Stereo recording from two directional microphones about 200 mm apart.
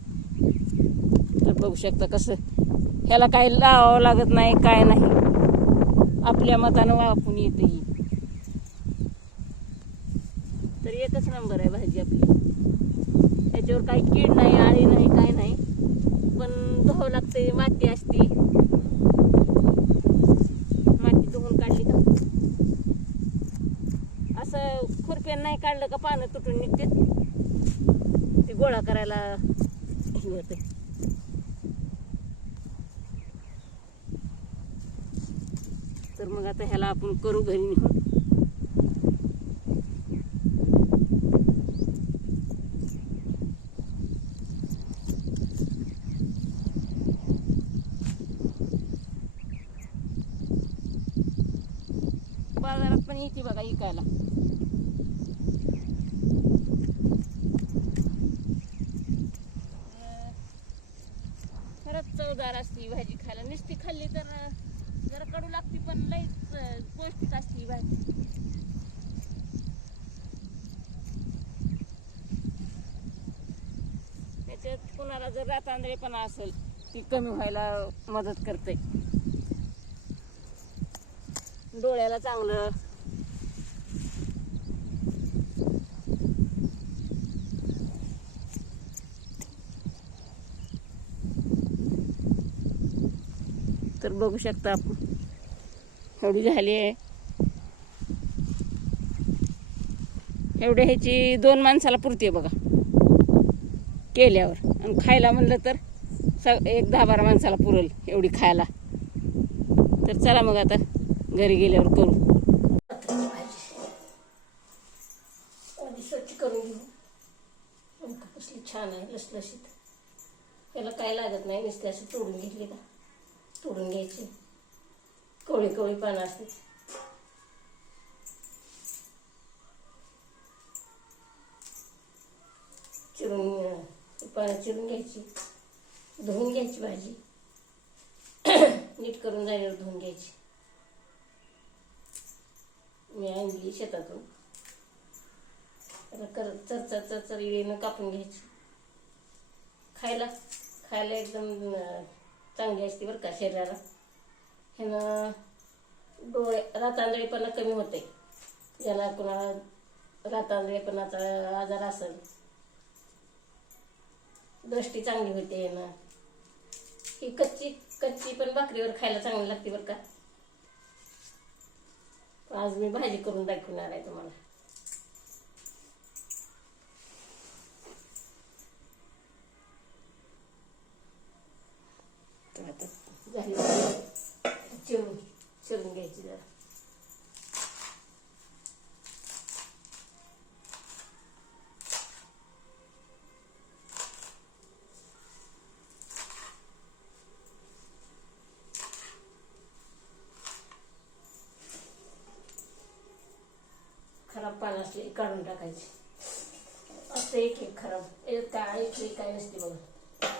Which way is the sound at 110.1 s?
35° right (ahead or behind).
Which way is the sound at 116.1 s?
25° right (ahead or behind).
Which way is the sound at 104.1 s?
50° right (ahead or behind).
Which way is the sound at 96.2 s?
15° right (ahead or behind).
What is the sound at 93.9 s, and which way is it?
Speech, 15° right (ahead or behind).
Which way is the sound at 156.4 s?
25° right (ahead or behind).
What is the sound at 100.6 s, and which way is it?
Speech, 50° right (ahead or behind).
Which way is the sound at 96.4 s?
35° right (ahead or behind).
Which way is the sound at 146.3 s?
25° right (ahead or behind).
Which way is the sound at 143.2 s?
25° right (ahead or behind).